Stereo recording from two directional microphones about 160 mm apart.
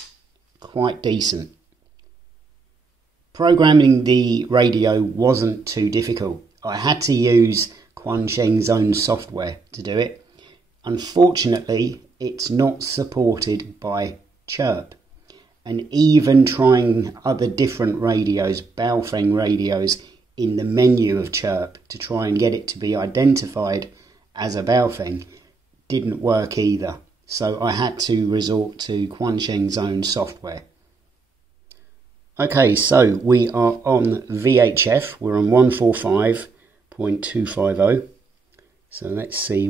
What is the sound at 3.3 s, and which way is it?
Speech, 25° right (ahead or behind).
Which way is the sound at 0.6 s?
25° right (ahead or behind).